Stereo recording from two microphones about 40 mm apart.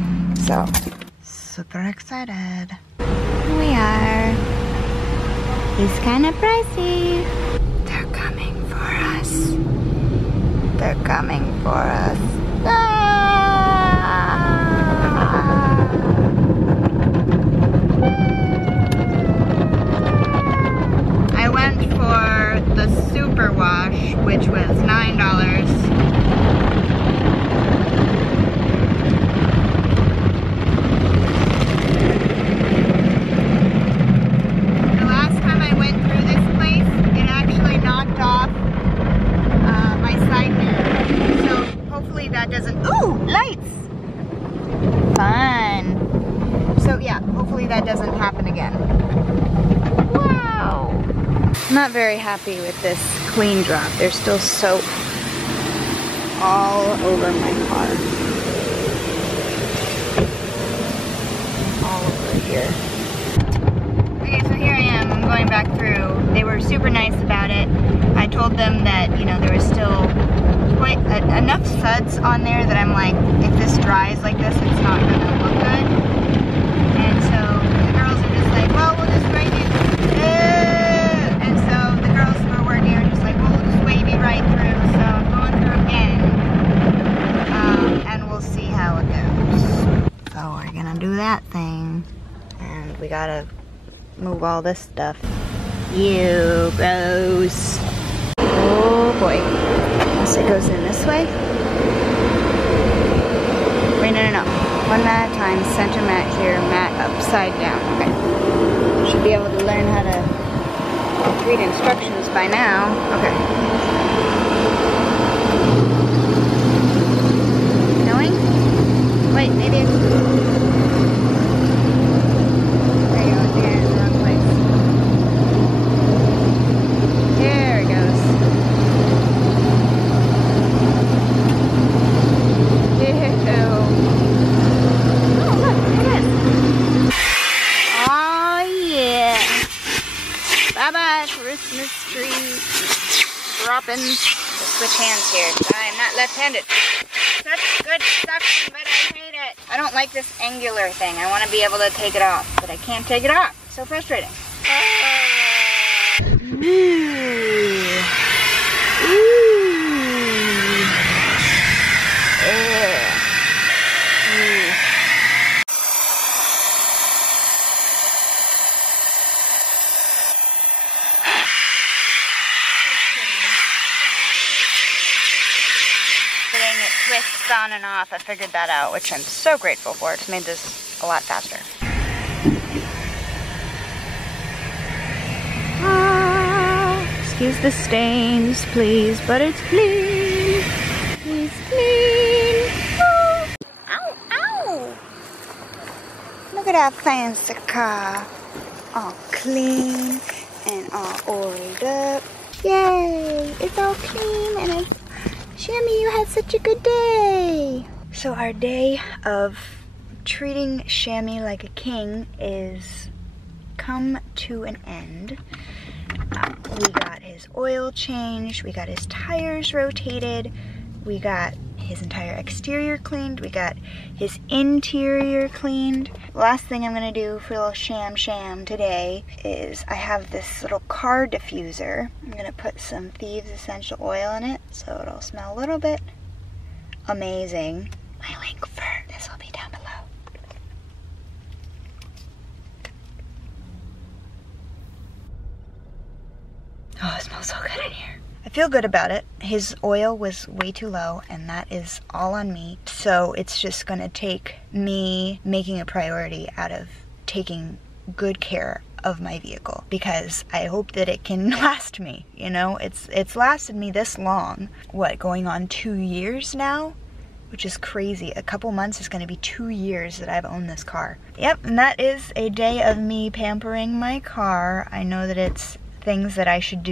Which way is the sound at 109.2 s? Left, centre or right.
Right.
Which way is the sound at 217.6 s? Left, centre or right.
Centre.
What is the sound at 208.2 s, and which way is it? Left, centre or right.
A woman's voice, centre.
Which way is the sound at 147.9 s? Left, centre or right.
Centre.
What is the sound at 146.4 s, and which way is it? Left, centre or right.
Pant, centre.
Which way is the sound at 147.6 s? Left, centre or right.
Centre.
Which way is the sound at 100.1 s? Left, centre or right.
Centre.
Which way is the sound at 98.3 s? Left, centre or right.
Right.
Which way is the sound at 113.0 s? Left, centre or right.
Centre.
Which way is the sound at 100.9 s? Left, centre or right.
Right.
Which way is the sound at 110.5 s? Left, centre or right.
Centre.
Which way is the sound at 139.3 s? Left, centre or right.
Centre.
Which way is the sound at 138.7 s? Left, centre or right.
Centre.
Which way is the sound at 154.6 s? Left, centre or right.
Centre.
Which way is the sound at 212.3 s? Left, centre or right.
Centre.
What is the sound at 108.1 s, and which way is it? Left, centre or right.
Vehicle, centre.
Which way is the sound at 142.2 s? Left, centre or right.
Centre.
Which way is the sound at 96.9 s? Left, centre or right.
Centre.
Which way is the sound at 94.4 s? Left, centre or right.
Left.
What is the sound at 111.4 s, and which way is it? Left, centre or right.
Speech, centre.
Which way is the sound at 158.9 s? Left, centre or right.
Centre.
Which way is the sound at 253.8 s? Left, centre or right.
Centre.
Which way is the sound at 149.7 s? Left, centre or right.
Left.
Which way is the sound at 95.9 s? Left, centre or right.
Centre.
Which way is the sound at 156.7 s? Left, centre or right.
Centre.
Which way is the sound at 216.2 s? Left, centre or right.
Centre.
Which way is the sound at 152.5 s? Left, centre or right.
Centre.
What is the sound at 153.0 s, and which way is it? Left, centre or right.
Speech, centre.